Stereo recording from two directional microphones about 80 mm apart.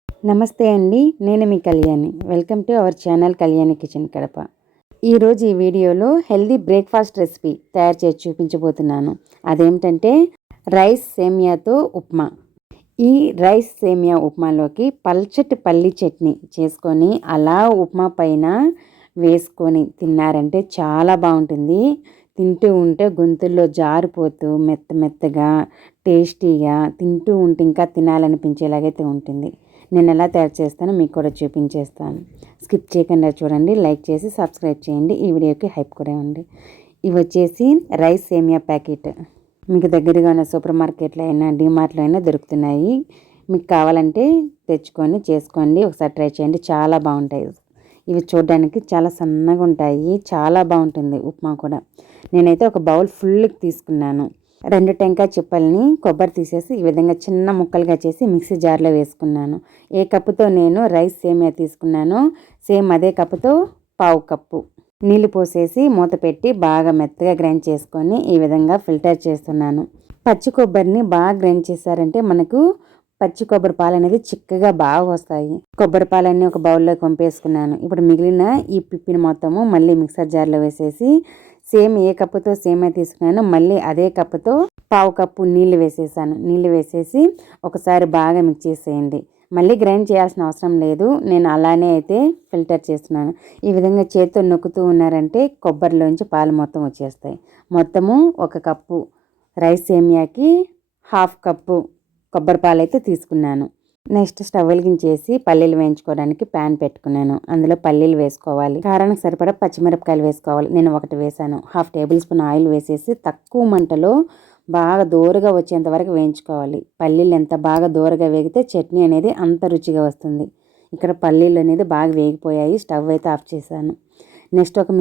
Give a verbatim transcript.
నమస్తే అండి, నేను మీ Kalyani. Welcome to our channel Kalyani kitchen Kadapa. ఈరోజు ఈ వీడియోలో హెల్దీ బ్రేక్ఫాస్ట్ రెసిపీ తయారు చేసి చూపించబోతున్నాను. అదేమిటంటే రైస్ సేమియాతో ఉప్మా. ఈ రైస్ సేమియా ఉప్మాలోకి పల్చటి పల్లి చట్నీ చేసుకొని అలా ఉప్మా పైన వేసుకొని తిన్నారంటే చాలా బాగుంటుంది. తింటూ ఉంటే గొంతుల్లో జారిపోతూ మెత్త మెత్తగా టేస్టీగా తింటూ ఉంటే ఇంకా తినాలనిపించేలాగైతే ఉంటుంది. నేను ఎలా తయారు చేస్తానో మీకు కూడా చూపించేస్తాను. స్కిప్ చేయకుండా చూడండి, లైక్ చేసి సబ్స్క్రైబ్ చేయండి. ఈ వీడియోకి హైప్ కూడా ఇవ్వండి. ఇవి వచ్చేసి రైస్ సేమియా ప్యాకెట్. మీకు దగ్గరగా ఉన్న సూపర్ మార్కెట్లో అయినా డిమార్ట్లో అయినా దొరుకుతున్నాయి. మీకు కావాలంటే తెచ్చుకొని చేసుకోండి, ఒకసారి ట్రై చేయండి, చాలా బాగుంటాయి. ఇవి చూడడానికి చాలా సన్నగా ఉంటాయి, చాలా బాగుంటుంది ఉప్మా కూడా. నేనైతే ఒక బౌల్ ఫుల్కి తీసుకున్నాను. రెండు టెంకాయ చిప్పల్ని కొబ్బరి తీసేసి ఈ విధంగా చిన్న ముక్కలుగా చేసి మిక్సీ జార్లో వేసుకున్నాను. ఏ కప్పుతో నేను రైస్ సేమియా తీసుకున్నానో సేమ్ అదే కప్పుతో పావు కప్పు నీళ్ళు పోసేసి మూత పెట్టి బాగా మెత్తగా గ్రైండ్ చేసుకొని ఈ విధంగా ఫిల్టర్ చేస్తున్నాను. పచ్చి కొబ్బరిని బాగా గ్రైండ్ చేశారంటే మనకు పచ్చి కొబ్బరి పాలు అనేది చిక్కగా బాగా వస్తాయి. కొబ్బరి పాలన్నీ ఒక బౌల్లో పంపేసుకున్నాను. ఇప్పుడు మిగిలిన ఈ పిప్పిని మొత్తము మళ్ళీ మిక్సర్ జార్లో వేసేసి సేమ్ ఏ కప్పుతో సేమియా తీసుకున్నానో మళ్ళీ అదే కప్పుతో పావు కప్పు నీళ్ళు వేసేసాను. నీళ్ళు వేసేసి ఒకసారి బాగా మిక్స్ చేసేయండి. మళ్ళీ గ్రైండ్ చేయాల్సిన అవసరం లేదు, నేను అలానే అయితే ఫిల్టర్ చేస్తున్నాను. ఈ విధంగా చేతితో నొక్కుతూ ఉన్నారంటే కొబ్బరిలోంచి పాలు మొత్తం వచ్చేస్తాయి. మొత్తము ఒక కప్పు రైస్ సేమియాకి హాఫ్ కప్పు కొబ్బరి పాలు అయితే తీసుకున్నాను. నెక్స్ట్ స్టవ్ వెలిగించేసి పల్లీలు వేయించుకోవడానికి ప్యాన్ పెట్టుకున్నాను. అందులో పల్లీలు వేసుకోవాలి. కారానికి సరిపడా పచ్చిమిరపకాయలు వేసుకోవాలి. నేను ఒకటి వేసాను. హాఫ్ టేబుల్ స్పూన్ ఆయిల్ వేసేసి తక్కువ మంటలో బాగా దోరగా వచ్చేంత వరకు వేయించుకోవాలి. పల్లీలు ఎంత బాగా దోరగా వేగితే చట్నీ అనేది అంత రుచిగా వస్తుంది. ఇక్కడ పల్లీలు అనేది బాగా వేగిపోయాయి. స్టవ్ అయితే ఆఫ్ చేశాను. నెక్స్ట్ ఒక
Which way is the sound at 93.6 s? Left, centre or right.
Right.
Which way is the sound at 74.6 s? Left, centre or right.
Centre.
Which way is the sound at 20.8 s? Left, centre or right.
Centre.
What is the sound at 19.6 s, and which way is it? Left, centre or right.
A woman's voice, right.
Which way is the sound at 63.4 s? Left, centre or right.
Right.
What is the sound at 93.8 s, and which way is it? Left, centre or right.
A woman's voice, right.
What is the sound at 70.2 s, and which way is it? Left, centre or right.
A woman's voice, right.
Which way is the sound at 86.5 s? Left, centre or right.
Right.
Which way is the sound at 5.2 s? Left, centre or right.
Centre.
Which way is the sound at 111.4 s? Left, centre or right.
Right.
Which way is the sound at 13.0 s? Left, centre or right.
Right.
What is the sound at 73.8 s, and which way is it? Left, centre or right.
A woman's voice, right.